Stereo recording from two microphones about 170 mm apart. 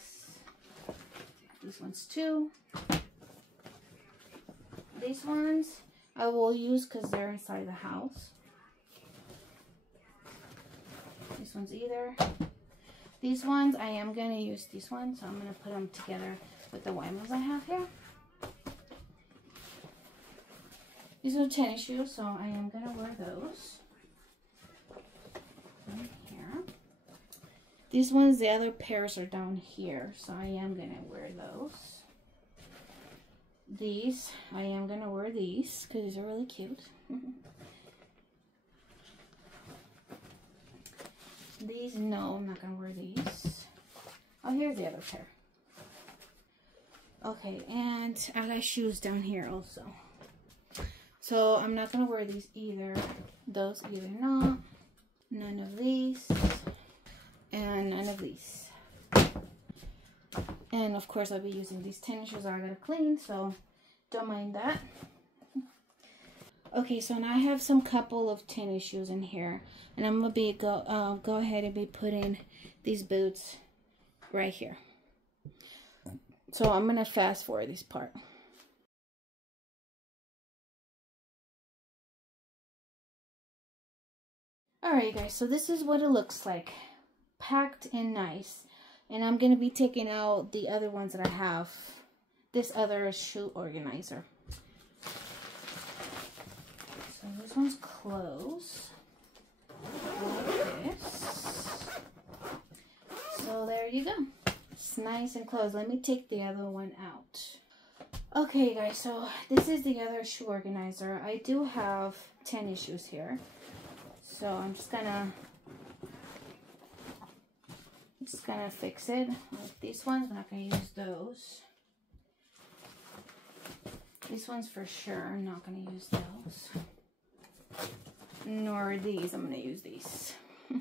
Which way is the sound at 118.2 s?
15° right (ahead or behind).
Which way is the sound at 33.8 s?
25° right (ahead or behind).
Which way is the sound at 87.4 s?
25° right (ahead or behind).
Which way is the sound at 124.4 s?
5° right (ahead or behind).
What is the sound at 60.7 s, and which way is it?
Speech, 35° right (ahead or behind).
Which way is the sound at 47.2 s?
20° right (ahead or behind).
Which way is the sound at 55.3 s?
45° right (ahead or behind).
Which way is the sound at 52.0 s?
30° right (ahead or behind).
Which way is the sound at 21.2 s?
30° right (ahead or behind).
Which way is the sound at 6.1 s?
20° right (ahead or behind).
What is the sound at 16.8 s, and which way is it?
Speech, 5° left (ahead or behind).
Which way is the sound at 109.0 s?
20° right (ahead or behind).